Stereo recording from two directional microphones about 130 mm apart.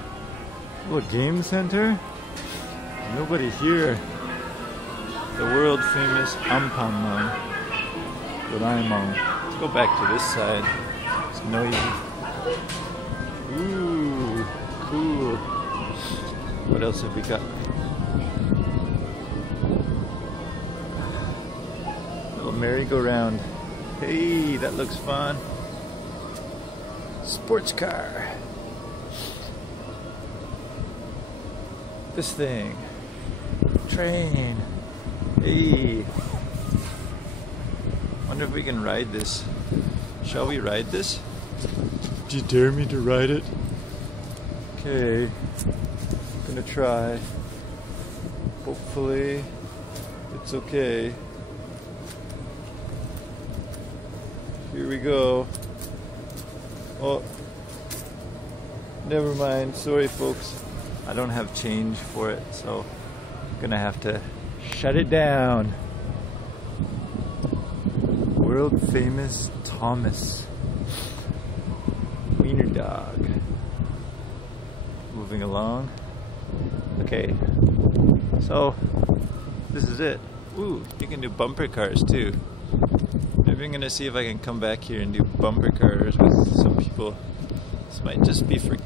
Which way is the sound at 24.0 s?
15° left (ahead or behind).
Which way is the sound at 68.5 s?
20° left (ahead or behind).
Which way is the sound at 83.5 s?
5° left (ahead or behind).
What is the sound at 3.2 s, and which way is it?
Speech, 20° left (ahead or behind).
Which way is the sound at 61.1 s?
20° left (ahead or behind).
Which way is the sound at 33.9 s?
25° left (ahead or behind).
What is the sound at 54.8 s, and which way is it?
Speech, 5° right (ahead or behind).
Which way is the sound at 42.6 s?
10° left (ahead or behind).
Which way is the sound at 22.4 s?
25° left (ahead or behind).